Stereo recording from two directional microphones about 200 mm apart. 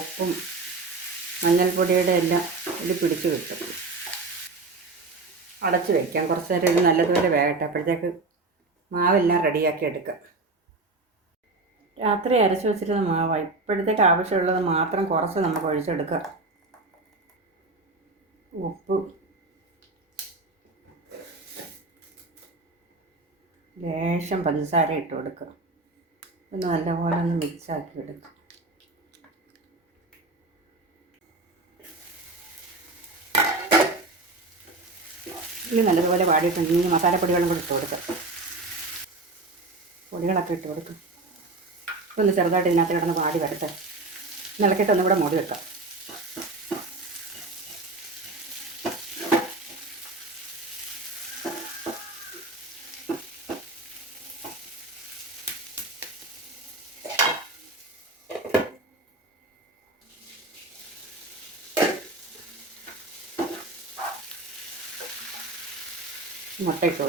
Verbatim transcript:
ഉപ്പും മഞ്ഞൾപ്പൊടിയുടെ എല്ലാം ഇതിൽ പിടിച്ച് കിട്ടും. അടച്ച് വയ്ക്കാം. കുറച്ച് നേരം ഇത് നല്ലതുപോലെ വേകട്ടെ. അപ്പോഴത്തേക്ക് മാവെല്ലാം റെഡിയാക്കി എടുക്കാം. രാത്രി അരച്ച് വെച്ചിരുന്ന മാവാണ്. ഇപ്പോഴത്തേക്ക് ആവശ്യമുള്ളത് മാത്രം കുറച്ച് നമുക്ക് ഒഴിച്ചെടുക്കാം. ഉപ്പ്, ലേശം പഞ്ചസാര ഇട്ട് കൊടുക്കുക. ഒന്ന് നല്ലപോലെ ഒന്ന് മിക്സാക്കി എടുക്കുക. ഇതിൽ നല്ലതുപോലെ വാടിയിട്ടുണ്ട്. ഇനി മസാലപ്പൊടികളും കൂടി ഇട്ട് കൊടുക്കുക. പൊടികളൊക്കെ ഇട്ട് കൊടുക്കുക. ഒന്ന് ചെറുതായിട്ട് ഇതിനകത്ത് കിടന്ന് വാടി വരട്ടെ. നിലക്കിട്ട് ഒന്നും കൂടെ മൂടി വെക്കാം. മുട്ട ഇട്ട്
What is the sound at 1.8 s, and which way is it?
Speech, 45° right (ahead or behind).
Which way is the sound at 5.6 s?
55° right (ahead or behind).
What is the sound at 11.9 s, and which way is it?
A woman's voice, 30° right (ahead or behind).